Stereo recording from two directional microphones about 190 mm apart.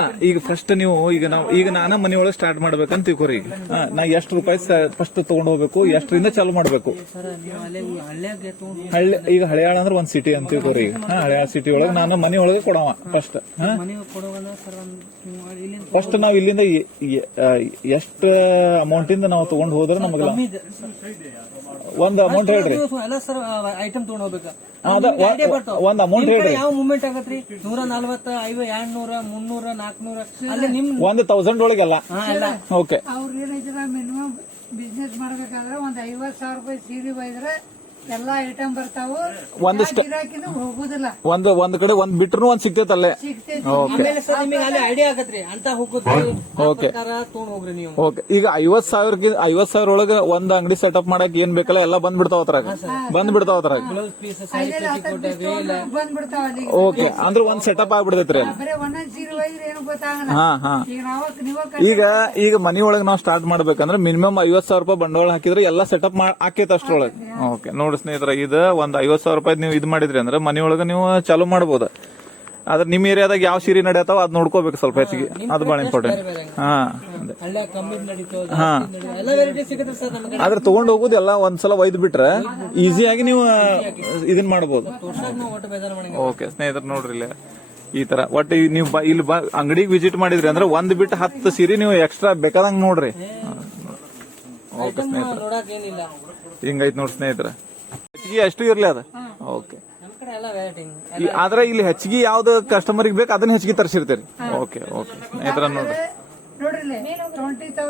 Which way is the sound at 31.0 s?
35° left (ahead or behind).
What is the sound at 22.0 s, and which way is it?
Speech, 40° left (ahead or behind).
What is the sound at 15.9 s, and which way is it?
Speech, 45° left (ahead or behind).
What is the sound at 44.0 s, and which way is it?
A man's voice, 40° left (ahead or behind).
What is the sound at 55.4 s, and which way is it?
Speech, 25° left (ahead or behind).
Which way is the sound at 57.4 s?
45° left (ahead or behind).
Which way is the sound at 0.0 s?
55° left (ahead or behind).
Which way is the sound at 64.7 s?
30° left (ahead or behind).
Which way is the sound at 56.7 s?
25° left (ahead or behind).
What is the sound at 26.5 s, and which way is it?
Speech, 15° left (ahead or behind).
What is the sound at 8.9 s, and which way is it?
Speech, 50° left (ahead or behind).